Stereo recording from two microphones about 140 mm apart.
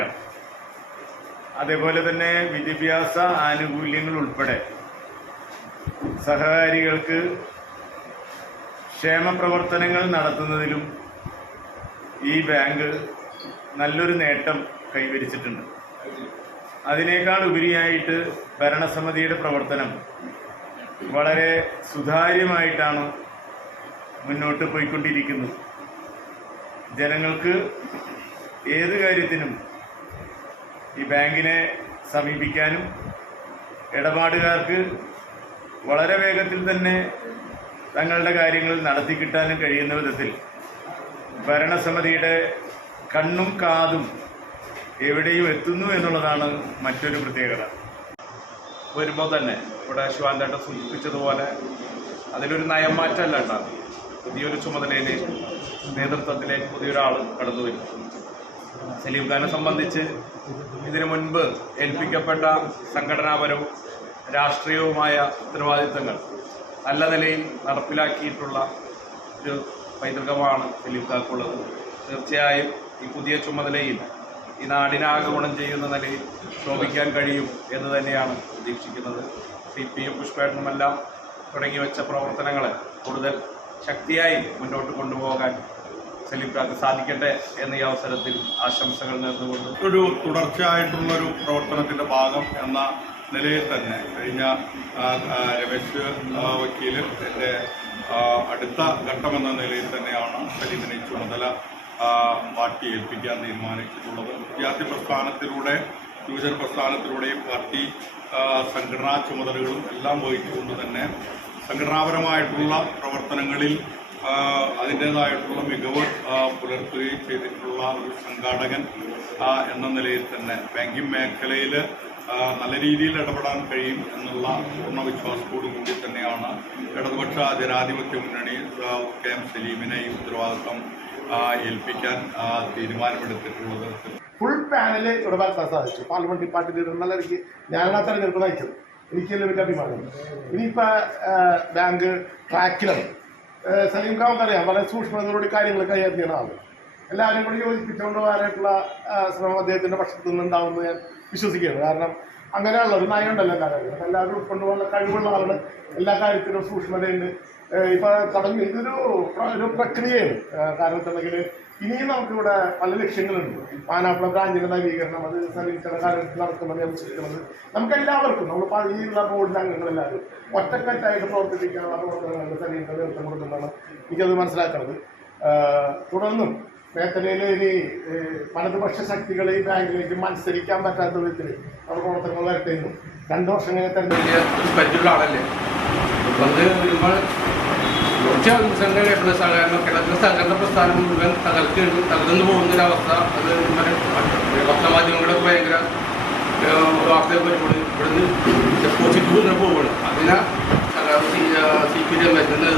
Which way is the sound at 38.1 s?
15° left (ahead or behind).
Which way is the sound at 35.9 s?
15° left (ahead or behind).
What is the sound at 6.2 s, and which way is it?
A man's voice, 10° left (ahead or behind).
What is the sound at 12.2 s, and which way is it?
A man's voice, 15° left (ahead or behind).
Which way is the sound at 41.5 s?
15° left (ahead or behind).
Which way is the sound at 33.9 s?
15° left (ahead or behind).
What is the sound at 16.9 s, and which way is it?
A man's voice, 10° left (ahead or behind).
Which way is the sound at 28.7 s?
10° left (ahead or behind).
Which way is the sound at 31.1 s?
15° left (ahead or behind).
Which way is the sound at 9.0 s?
15° left (ahead or behind).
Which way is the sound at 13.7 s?
15° left (ahead or behind).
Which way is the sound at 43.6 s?
15° left (ahead or behind).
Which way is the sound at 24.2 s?
20° left (ahead or behind).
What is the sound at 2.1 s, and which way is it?
A man's voice, 10° left (ahead or behind).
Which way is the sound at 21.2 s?
15° left (ahead or behind).